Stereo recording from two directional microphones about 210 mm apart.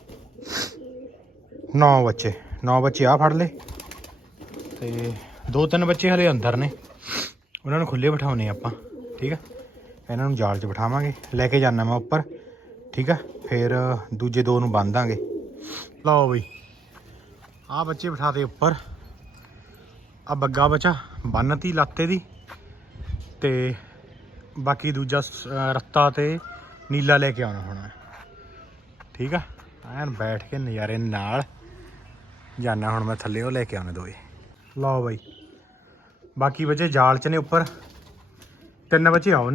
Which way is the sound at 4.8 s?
Centre (ahead or behind).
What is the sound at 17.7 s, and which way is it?
Speech, 20° right (ahead or behind).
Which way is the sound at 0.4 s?
15° right (ahead or behind).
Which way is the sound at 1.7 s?
15° right (ahead or behind).